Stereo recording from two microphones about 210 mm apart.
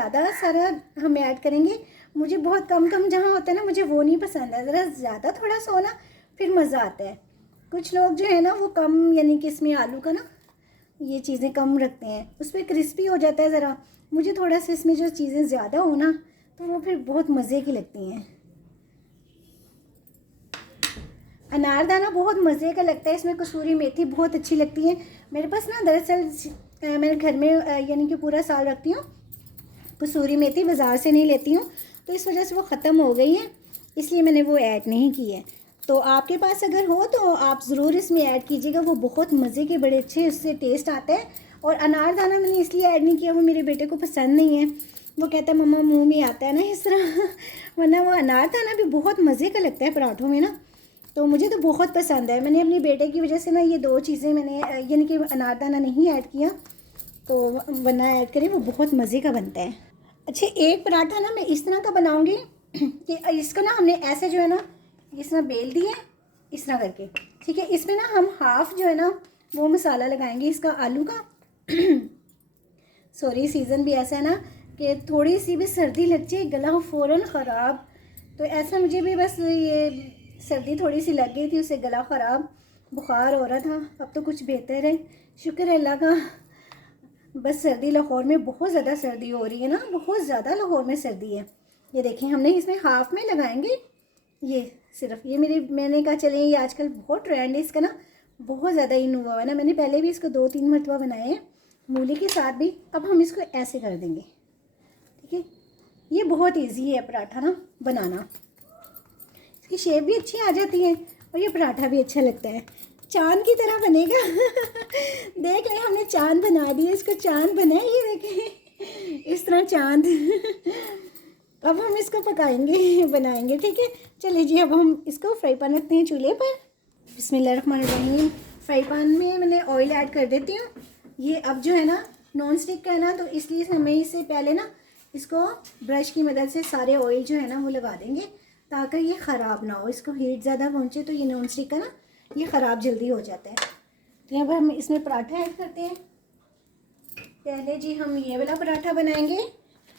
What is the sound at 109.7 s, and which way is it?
A woman's voice, 45° left (ahead or behind).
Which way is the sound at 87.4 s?
50° left (ahead or behind).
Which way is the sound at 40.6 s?
50° left (ahead or behind).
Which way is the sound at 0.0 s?
55° left (ahead or behind).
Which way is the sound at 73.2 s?
50° left (ahead or behind).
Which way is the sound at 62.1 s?
45° left (ahead or behind).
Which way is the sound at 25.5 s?
40° left (ahead or behind).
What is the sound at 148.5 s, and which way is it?
A woman's voice, 40° right (ahead or behind).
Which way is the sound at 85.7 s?
50° left (ahead or behind).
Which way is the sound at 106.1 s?
45° left (ahead or behind).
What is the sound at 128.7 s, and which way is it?
A woman's voice, 55° left (ahead or behind).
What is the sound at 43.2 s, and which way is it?
A woman's voice, 50° left (ahead or behind).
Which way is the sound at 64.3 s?
40° left (ahead or behind).